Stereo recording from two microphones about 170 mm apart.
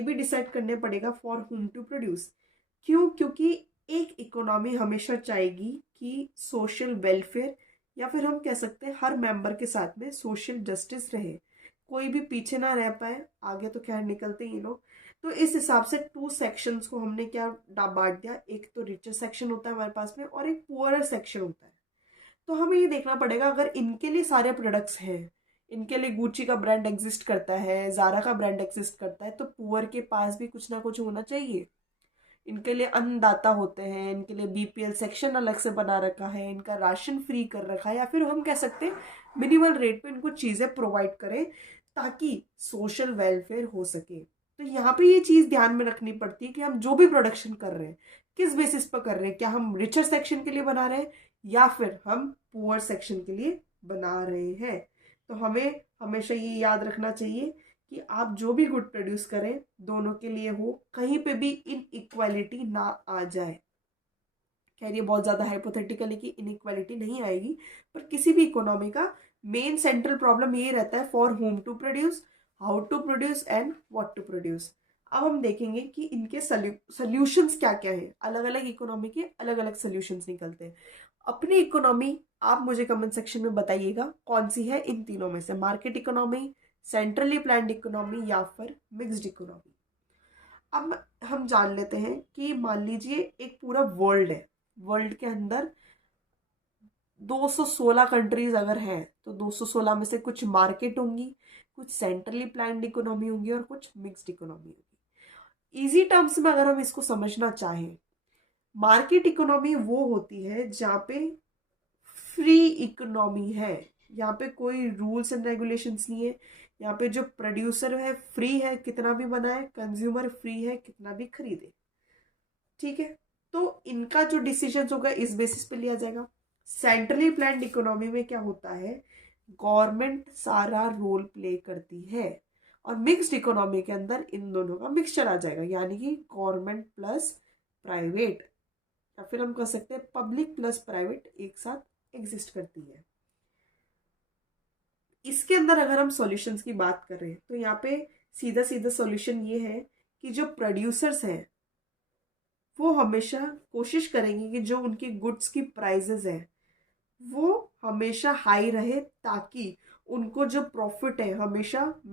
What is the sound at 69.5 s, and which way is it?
A woman's voice, 40° right (ahead or behind).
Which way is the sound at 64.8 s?
40° right (ahead or behind).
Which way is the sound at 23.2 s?
40° right (ahead or behind).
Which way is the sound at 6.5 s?
45° right (ahead or behind).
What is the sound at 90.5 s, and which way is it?
A woman's voice, 40° right (ahead or behind).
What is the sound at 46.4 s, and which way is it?
Speech, 40° right (ahead or behind).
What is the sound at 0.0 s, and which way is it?
Speech, 45° right (ahead or behind).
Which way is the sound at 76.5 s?
45° right (ahead or behind).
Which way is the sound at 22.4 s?
40° right (ahead or behind).